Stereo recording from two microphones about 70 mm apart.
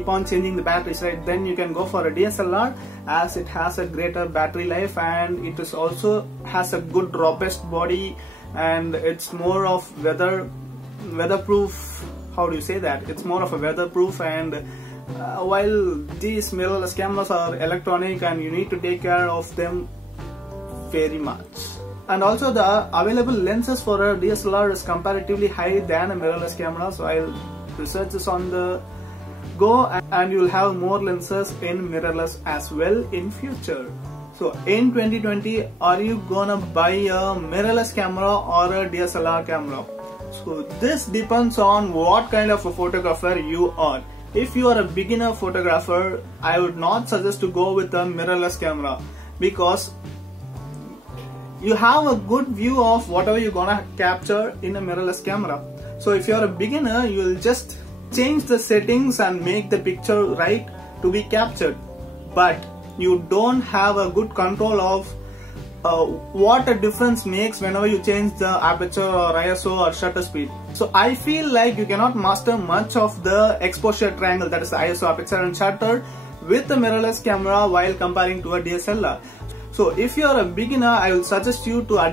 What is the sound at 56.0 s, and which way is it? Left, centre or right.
Speech, left.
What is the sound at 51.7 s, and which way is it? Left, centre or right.
Speech, left.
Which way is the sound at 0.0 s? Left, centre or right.
Left.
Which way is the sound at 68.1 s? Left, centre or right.
Left.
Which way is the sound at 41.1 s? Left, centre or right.
Left.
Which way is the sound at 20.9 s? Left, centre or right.
Left.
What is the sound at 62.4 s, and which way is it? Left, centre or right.
Speech, left.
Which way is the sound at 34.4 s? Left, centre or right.
Left.